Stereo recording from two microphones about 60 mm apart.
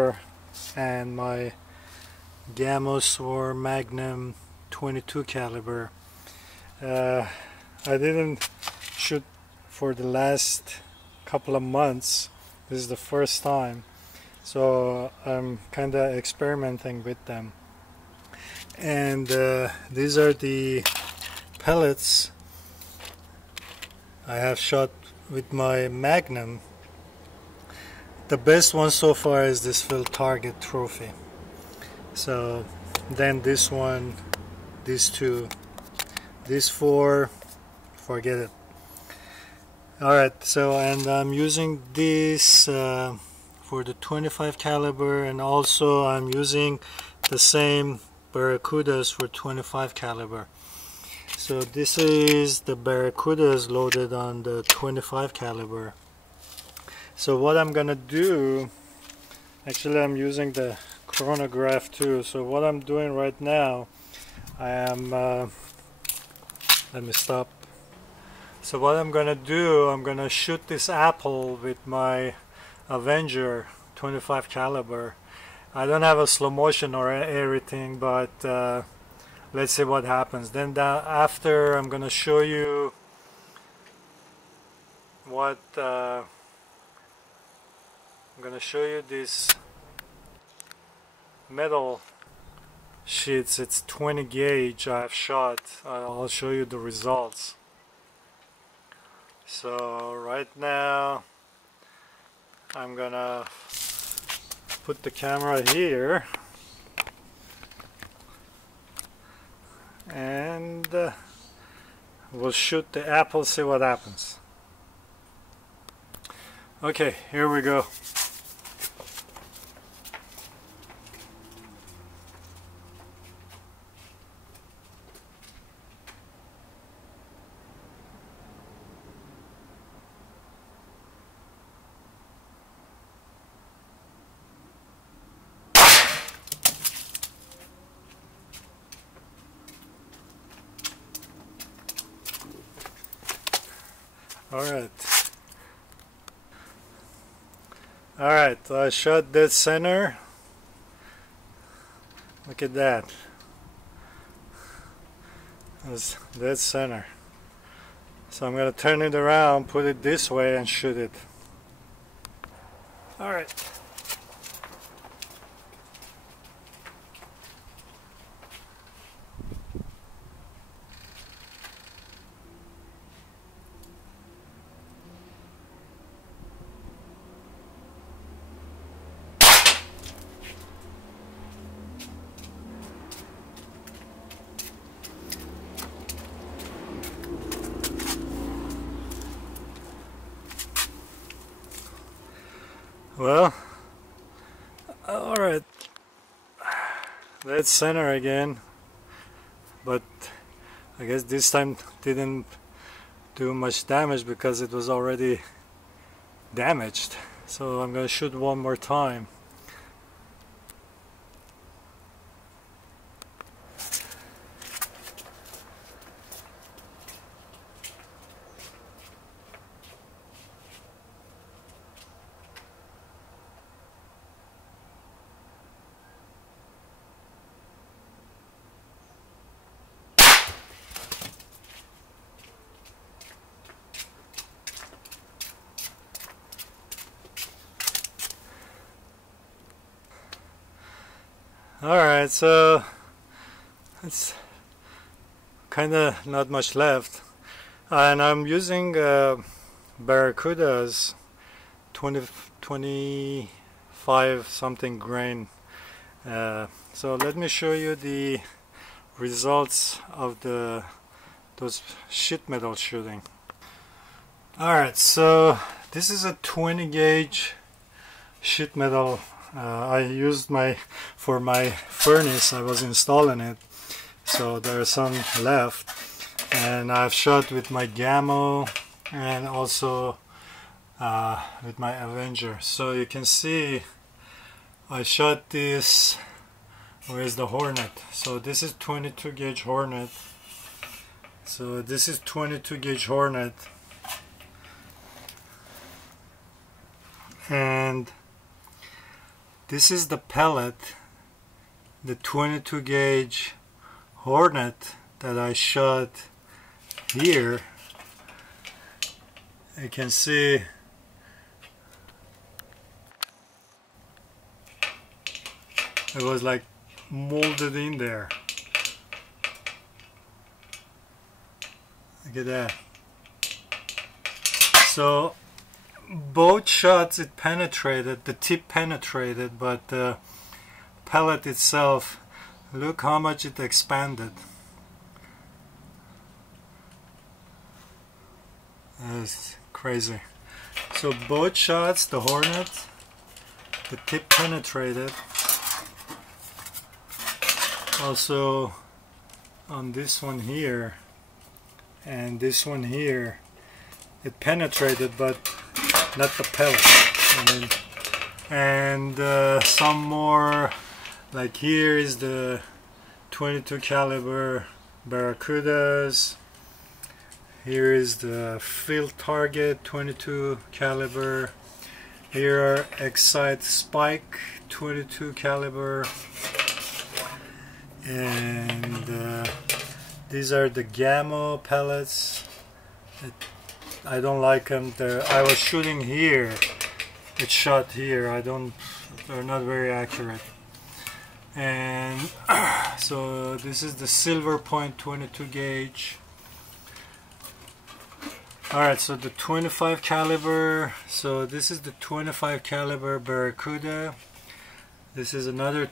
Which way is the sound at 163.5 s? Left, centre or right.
Centre.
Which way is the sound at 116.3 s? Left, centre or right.
Centre.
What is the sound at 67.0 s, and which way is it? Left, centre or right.
Speech, centre.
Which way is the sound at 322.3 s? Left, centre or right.
Centre.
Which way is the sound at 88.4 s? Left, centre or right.
Centre.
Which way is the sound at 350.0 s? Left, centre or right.
Right.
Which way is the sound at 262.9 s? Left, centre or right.
Centre.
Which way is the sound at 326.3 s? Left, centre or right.
Right.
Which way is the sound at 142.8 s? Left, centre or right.
Centre.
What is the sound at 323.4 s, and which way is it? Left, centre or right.
Cutlery, centre.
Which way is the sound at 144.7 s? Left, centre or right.
Centre.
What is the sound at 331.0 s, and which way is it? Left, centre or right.
Speech, centre.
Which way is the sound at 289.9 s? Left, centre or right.
Centre.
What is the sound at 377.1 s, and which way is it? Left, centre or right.
Printer, centre.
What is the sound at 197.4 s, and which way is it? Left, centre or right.
Speech, centre.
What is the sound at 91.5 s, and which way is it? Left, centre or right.
Speech, centre.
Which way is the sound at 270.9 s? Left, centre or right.
Centre.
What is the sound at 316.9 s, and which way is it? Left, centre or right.
Speech, centre.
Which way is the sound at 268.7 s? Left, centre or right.
Right.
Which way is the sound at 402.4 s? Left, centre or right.
Centre.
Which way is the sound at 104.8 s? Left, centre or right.
Centre.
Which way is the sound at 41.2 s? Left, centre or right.
Centre.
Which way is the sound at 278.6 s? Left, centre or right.
Centre.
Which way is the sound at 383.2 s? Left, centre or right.
Centre.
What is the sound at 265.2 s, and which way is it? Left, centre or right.
Speech, right.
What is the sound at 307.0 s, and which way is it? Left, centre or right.
Cutlery, centre.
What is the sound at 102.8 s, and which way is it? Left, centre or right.
Speech, centre.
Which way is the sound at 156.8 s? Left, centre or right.
Centre.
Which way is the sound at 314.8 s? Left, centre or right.
Centre.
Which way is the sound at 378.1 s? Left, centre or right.
Centre.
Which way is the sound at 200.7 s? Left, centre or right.
Centre.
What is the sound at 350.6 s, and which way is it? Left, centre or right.
Speech, centre.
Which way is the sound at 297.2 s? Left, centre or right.
Centre.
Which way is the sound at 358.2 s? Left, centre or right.
Centre.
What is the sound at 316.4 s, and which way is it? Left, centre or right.
Speech, centre.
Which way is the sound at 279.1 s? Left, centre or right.
Centre.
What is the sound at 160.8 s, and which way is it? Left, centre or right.
Speech, centre.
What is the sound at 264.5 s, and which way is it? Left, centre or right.
Speech, centre.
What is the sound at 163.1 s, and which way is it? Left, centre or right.
Speech, centre.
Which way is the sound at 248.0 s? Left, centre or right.
Centre.